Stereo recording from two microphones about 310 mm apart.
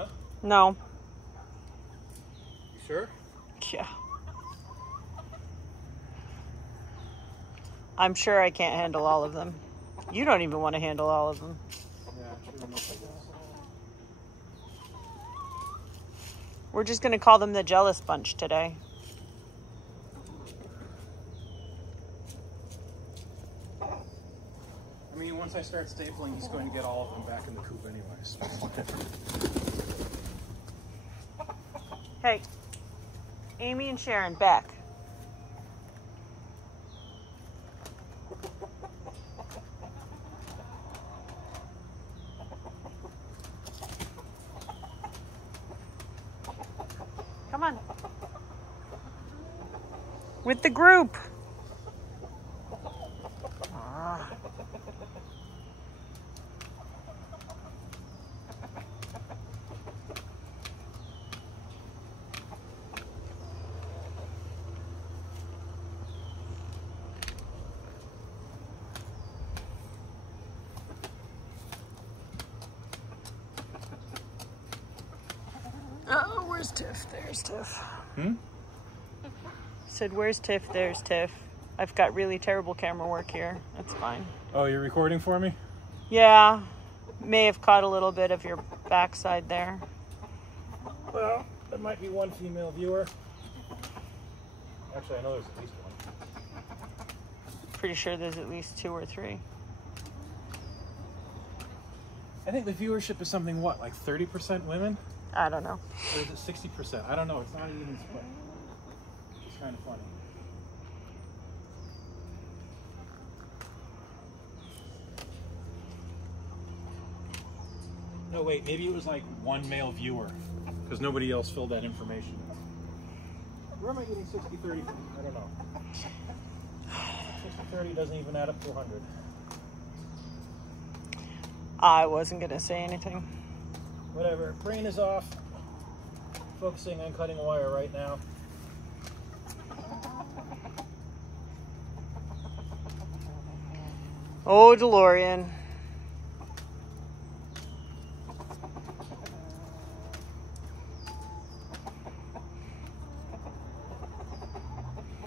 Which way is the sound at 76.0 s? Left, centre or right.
Centre.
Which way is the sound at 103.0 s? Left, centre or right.
Centre.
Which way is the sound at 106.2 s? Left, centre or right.
Right.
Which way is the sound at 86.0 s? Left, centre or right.
Centre.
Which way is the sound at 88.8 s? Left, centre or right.
Centre.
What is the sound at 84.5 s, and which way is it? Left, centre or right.
Speech, centre.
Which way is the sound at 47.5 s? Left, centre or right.
Centre.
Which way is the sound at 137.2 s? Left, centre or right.
Centre.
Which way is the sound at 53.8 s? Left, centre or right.
Centre.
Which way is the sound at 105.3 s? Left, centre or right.
Centre.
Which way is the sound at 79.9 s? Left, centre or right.
Centre.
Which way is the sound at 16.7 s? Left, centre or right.
Centre.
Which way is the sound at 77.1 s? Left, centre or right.
Centre.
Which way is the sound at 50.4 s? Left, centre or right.
Centre.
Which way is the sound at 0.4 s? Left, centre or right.
Centre.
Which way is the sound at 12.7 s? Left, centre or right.
Left.